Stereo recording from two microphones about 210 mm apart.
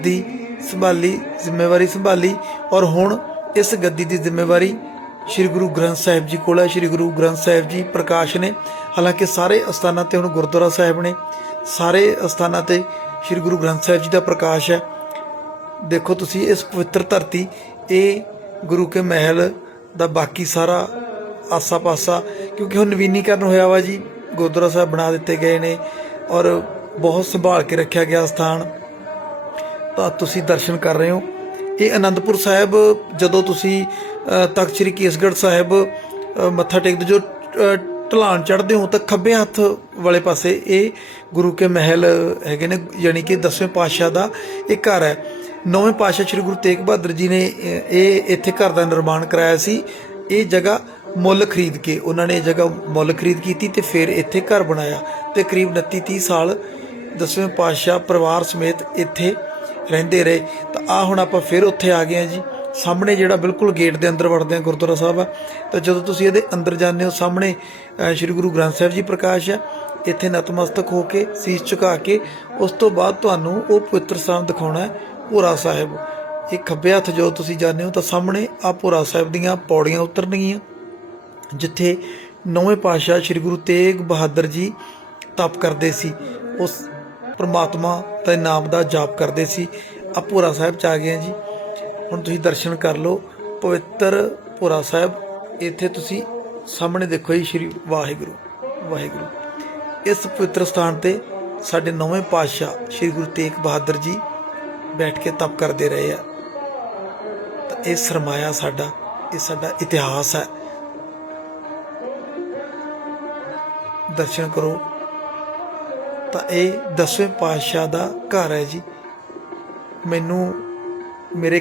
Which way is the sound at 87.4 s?
5° right (ahead or behind).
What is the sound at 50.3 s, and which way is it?
Speech, centre (ahead or behind).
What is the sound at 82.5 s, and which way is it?
A man's voice, 5° right (ahead or behind).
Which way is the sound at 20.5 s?
5° right (ahead or behind).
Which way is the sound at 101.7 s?
Centre (ahead or behind).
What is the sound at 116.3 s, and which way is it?
Speech, 5° right (ahead or behind).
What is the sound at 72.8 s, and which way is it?
Speech, centre (ahead or behind).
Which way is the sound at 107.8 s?
Centre (ahead or behind).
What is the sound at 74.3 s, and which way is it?
Speech, 5° right (ahead or behind).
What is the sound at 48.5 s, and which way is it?
Speech, centre (ahead or behind).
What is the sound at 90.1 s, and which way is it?
A man's voice, 5° right (ahead or behind).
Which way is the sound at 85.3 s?
5° right (ahead or behind).